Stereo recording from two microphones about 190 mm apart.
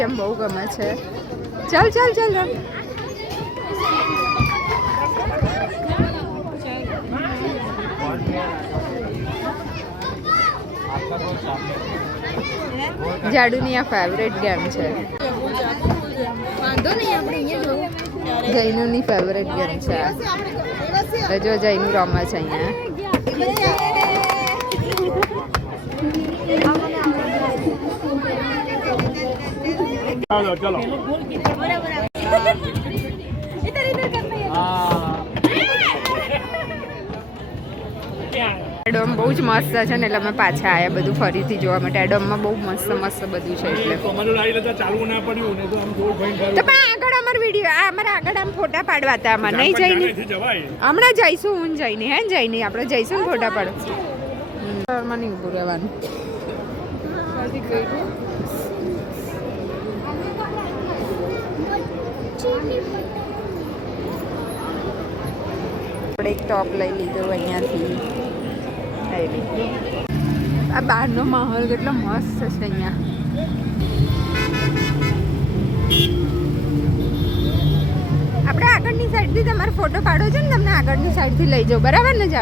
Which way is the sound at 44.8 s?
50° right (ahead or behind).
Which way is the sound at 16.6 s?
60° left (ahead or behind).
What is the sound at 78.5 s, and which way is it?
Speech, 10° right (ahead or behind).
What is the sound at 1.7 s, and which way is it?
A woman's voice, 15° right (ahead or behind).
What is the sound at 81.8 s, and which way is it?
Speech, centre (ahead or behind).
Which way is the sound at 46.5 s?
20° right (ahead or behind).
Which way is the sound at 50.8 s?
30° right (ahead or behind).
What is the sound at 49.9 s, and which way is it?
A man's voice, 50° right (ahead or behind).